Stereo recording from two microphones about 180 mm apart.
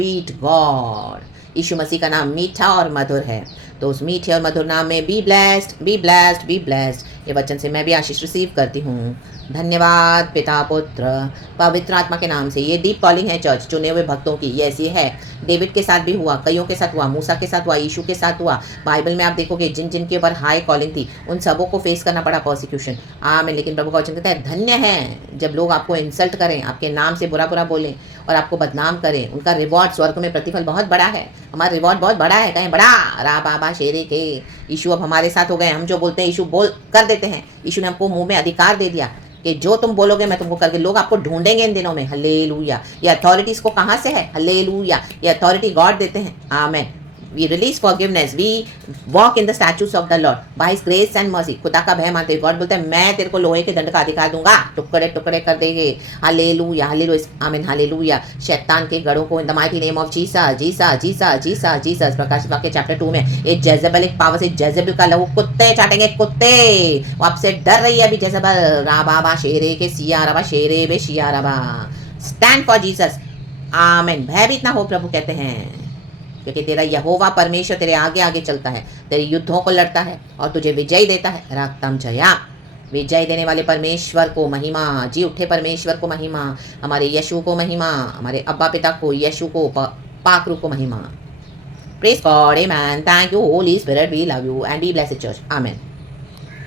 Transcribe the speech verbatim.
Sweet God. यीशु मसीह का नाम मीठा और मधुर है, तो उस मीठे और मधुर नाम में be blessed, be blessed, be blessed. ये वचन से मैं भी आशीष रिसीव करती हूँ। धन्यवाद पिता पुत्र पवित्र आत्मा के नाम से। ये डीप कॉलिंग है चर्च चुने हुए भक्तों की। ये ऐसी है, डेविड के साथ भी हुआ, कईयों के साथ हुआ, मूसा के साथ हुआ, यीशु के साथ हुआ। बाइबल में आप देखोगे जिन जिन के ऊपर हाई कॉलिंग थी उन सबों को फेस करना पड़ा परसिक्यूशन। आमीन। लेकिन प्रभु का वचन कहता है धन्य है जब लोग आपको इंसल्ट करें, आपके नाम से बुरा बुरा बोलें और आपको बदनाम करें। उनका रिवॉर्ड स्वर्ग में प्रतिफल बहुत बड़ा है। हमारा रिवॉर्ड बहुत बड़ा है। कहें बड़ा रा बाबा शेरे के। यीशु अब हमारे साथ हो गए। हम जो बोलते हैं यीशु बोल कर देते हैं। यीशु ने हमको मुंह में अधिकार दे दिया कि जो तुम बोलोगे मैं तुमको करके। लोग आपको ढूंढेंगे इन दिनों में। हल्लेलुया। ये अथॉरिटी इसको कहाँ से है? हल्लेलुया। ये अथॉरिटी गॉड देते हैं। आमीन। We release forgiveness. We walk in the statutes of the Lord by His grace and mercy. खुदा का भय मानते हुए गॉड बोलता है मैं तेरे को लोहे के दंड का अधिकार दूंगा, टुकड़े टुकड़े कर देंगे। हालेलुया, हालेलुया, आमीन, हालेलुया। शैतान के गढ़ों को in the mighty name of Jesus, Jesus, Jesus, Jesus, Jesus. प्रकाशित वाक्य चैप्टर टू में ये जेजेबल एक पावर से जेजेबल का लहू कुत्ते चाटेंगे, कुत्ते। वो आपसे डर रही है अभी जेजेबल। राबाबा शेरे के सिया रबा शेरे बे शिया रबा। Stand for Jesus. आमीन। भयभीत ना हो, प्रभु कहते हैं, क्योंकि तेरा यहोवा परमेश्वर तेरे आगे आगे चलता है, तेरे युद्धों को लड़ता है और तुझे विजय देता है। राक्तम जया। विजय देने वाले परमेश्वर को महिमा। जी उठे परमेश्वर को महिमा। हमारे यीशु को महिमा। हमारे अब्बा पिता को, यीशु को, पाकरू को महिमा। Praise God. Amen. Thank you Holi spirit. We love you and be blessed church. Amen.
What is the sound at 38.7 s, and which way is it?
A woman's voice, 15° right (ahead or behind).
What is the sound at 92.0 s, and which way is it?
Speech, 20° right (ahead or behind).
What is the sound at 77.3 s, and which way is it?
Speech, 15° right (ahead or behind).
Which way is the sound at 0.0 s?
15° right (ahead or behind).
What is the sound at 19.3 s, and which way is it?
Speech, 20° right (ahead or behind).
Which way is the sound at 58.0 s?
20° right (ahead or behind).